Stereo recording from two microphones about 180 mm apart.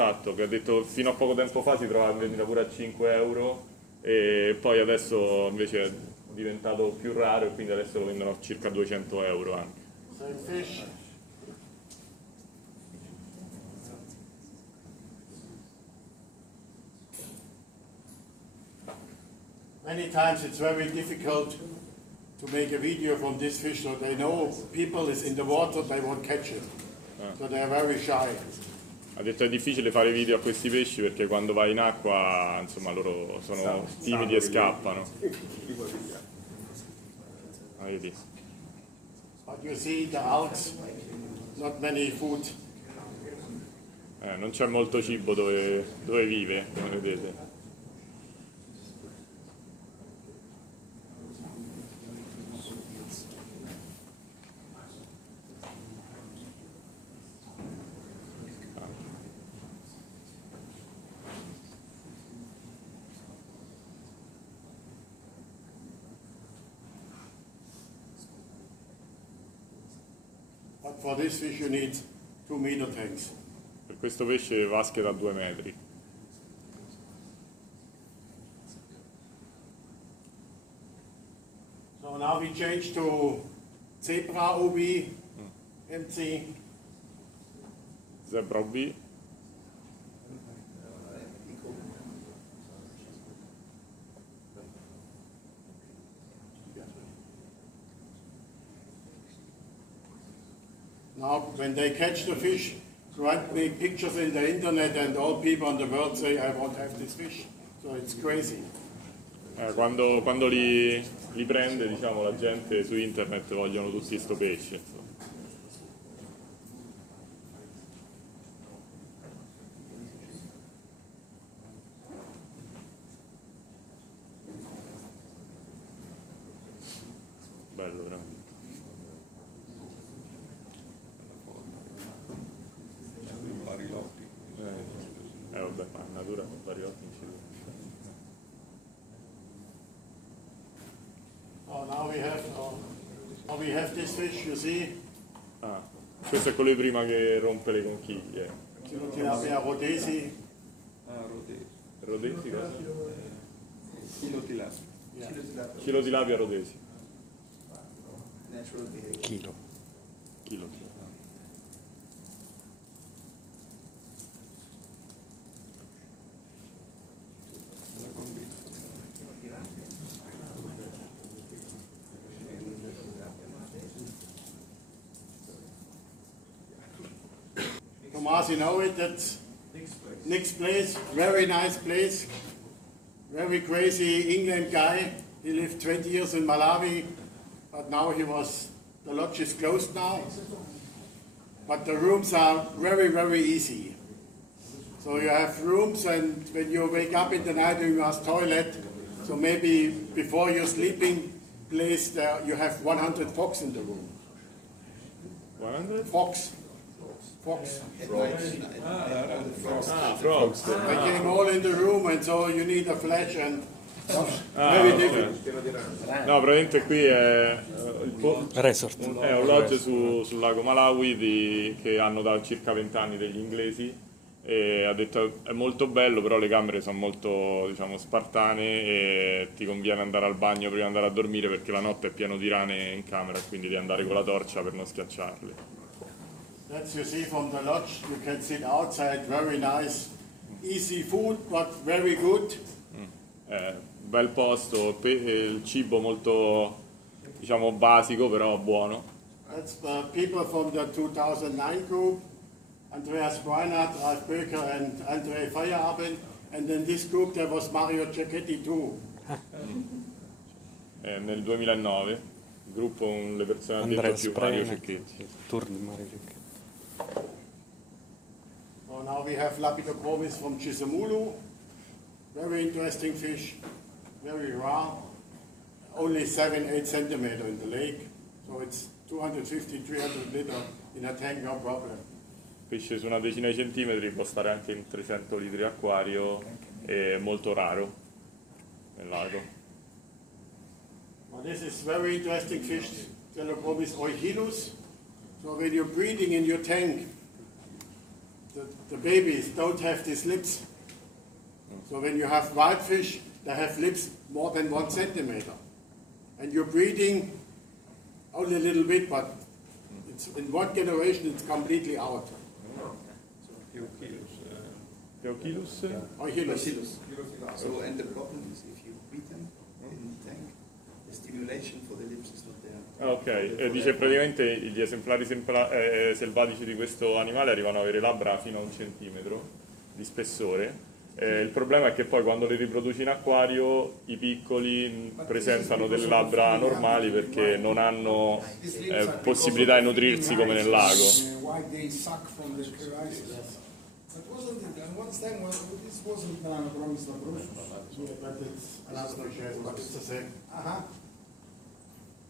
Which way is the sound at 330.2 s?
50° right (ahead or behind).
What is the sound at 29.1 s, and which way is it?
A man's voice, 50° right (ahead or behind).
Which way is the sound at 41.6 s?
40° right (ahead or behind).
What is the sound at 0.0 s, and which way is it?
Speech, 50° right (ahead or behind).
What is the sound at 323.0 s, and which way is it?
Speech, 55° right (ahead or behind).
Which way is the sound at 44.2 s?
45° right (ahead or behind).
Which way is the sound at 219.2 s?
55° right (ahead or behind).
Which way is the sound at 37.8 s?
45° right (ahead or behind).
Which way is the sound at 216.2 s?
45° right (ahead or behind).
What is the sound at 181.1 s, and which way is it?
A man's voice, 45° right (ahead or behind).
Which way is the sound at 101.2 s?
45° right (ahead or behind).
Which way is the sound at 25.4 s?
35° right (ahead or behind).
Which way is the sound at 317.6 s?
55° right (ahead or behind).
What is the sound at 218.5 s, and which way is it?
Speech, centre (ahead or behind).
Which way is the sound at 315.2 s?
50° right (ahead or behind).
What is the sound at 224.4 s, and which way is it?
Speech, 45° right (ahead or behind).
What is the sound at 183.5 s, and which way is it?
A man's voice, 45° right (ahead or behind).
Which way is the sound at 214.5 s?
40° right (ahead or behind).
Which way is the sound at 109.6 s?
45° right (ahead or behind).